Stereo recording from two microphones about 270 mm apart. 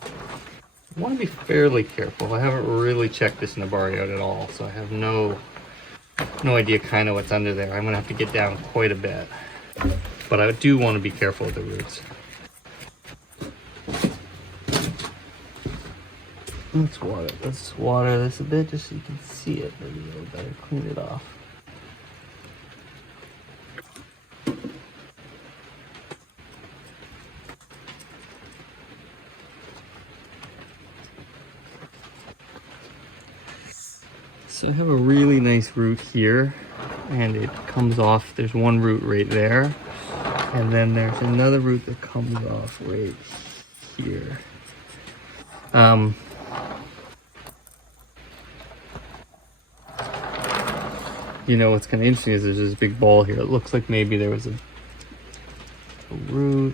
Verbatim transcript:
I want to be fairly careful. I haven't really checked this Nebari out at all, so I have no no idea kind of what's under there. I'm going to have to get down quite a bit. But I do want to be careful with the roots. Let's water, let's water this a bit just so you can see it maybe a little better. Clean it off. So I have a really nice root here, and it comes off. There's one root right there, and then there's another root that comes off right here. Um, you know what's kind of interesting is there's this big ball here. It looks like maybe there was a, a root.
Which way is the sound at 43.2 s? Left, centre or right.
Centre.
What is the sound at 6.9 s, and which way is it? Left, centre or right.
Speech, centre.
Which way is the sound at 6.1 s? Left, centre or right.
Centre.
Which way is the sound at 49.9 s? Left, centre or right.
Centre.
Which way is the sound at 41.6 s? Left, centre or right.
Right.